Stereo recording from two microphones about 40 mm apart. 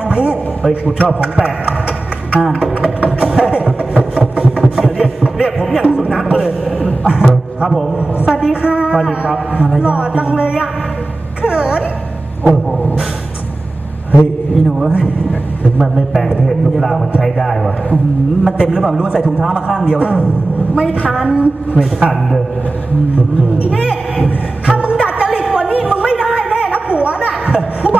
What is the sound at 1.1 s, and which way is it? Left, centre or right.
A man's voice, right.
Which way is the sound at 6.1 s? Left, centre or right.
Right.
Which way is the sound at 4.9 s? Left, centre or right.
Centre.